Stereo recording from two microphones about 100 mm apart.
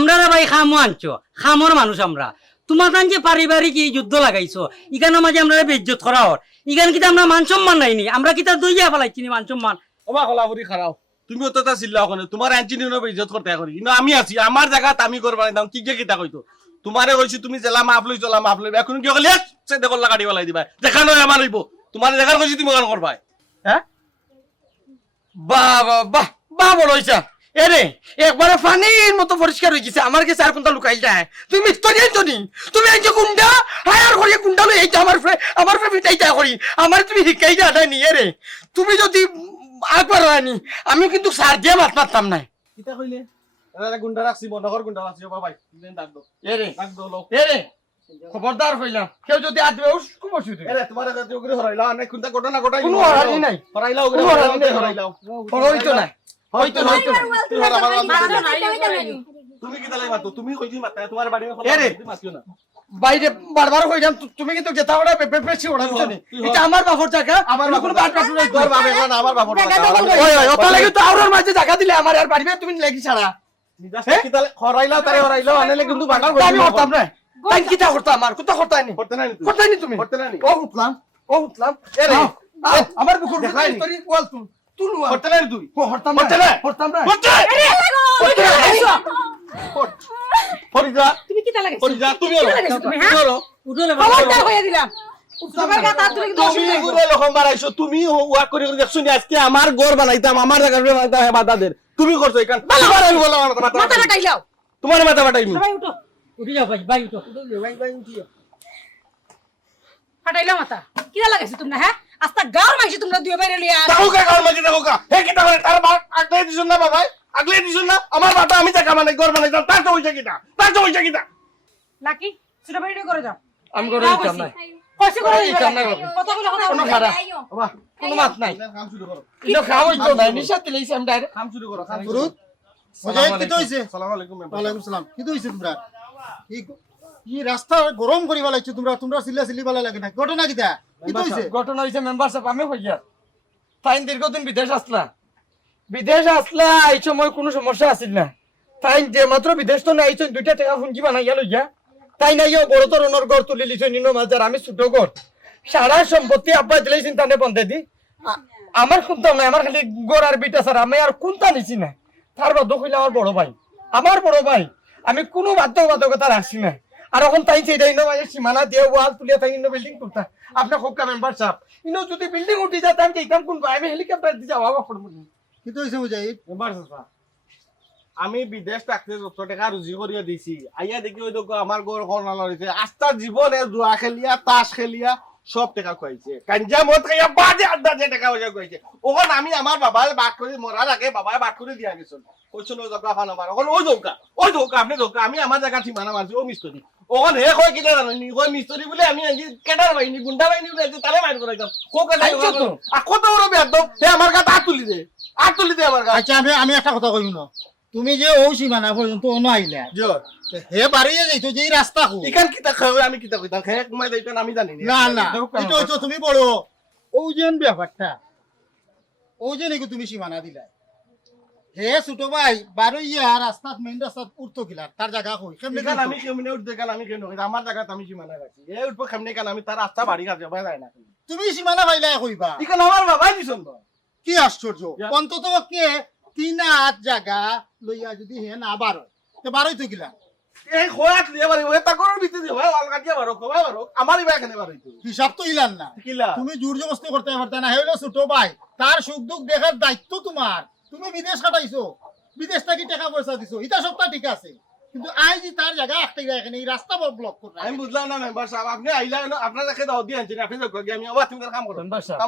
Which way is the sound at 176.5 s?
20° left (ahead or behind).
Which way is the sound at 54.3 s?
20° right (ahead or behind).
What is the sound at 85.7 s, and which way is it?
Speech, 15° right (ahead or behind).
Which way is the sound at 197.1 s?
15° left (ahead or behind).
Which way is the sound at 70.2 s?
5° right (ahead or behind).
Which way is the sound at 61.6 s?
Centre (ahead or behind).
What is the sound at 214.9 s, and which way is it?
A man's voice, centre (ahead or behind).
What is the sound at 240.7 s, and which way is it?
A man's voice, 15° left (ahead or behind).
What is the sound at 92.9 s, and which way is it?
A woman's voice, 15° left (ahead or behind).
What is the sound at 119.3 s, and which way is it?
A man's voice, 15° left (ahead or behind).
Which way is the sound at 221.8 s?
5° right (ahead or behind).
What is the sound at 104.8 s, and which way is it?
A man's voice, 15° left (ahead or behind).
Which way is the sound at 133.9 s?
20° left (ahead or behind).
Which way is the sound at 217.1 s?
10° right (ahead or behind).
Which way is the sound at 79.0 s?
25° left (ahead or behind).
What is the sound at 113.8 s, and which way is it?
A man's voice, 10° left (ahead or behind).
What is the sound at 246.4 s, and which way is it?
Speech, 5° right (ahead or behind).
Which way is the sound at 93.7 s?
5° right (ahead or behind).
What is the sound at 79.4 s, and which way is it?
A woman's voice, 10° left (ahead or behind).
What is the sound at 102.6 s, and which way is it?
A woman's voice, 5° left (ahead or behind).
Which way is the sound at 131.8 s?
5° left (ahead or behind).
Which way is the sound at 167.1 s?
15° right (ahead or behind).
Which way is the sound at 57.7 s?
10° left (ahead or behind).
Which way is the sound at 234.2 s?
Centre (ahead or behind).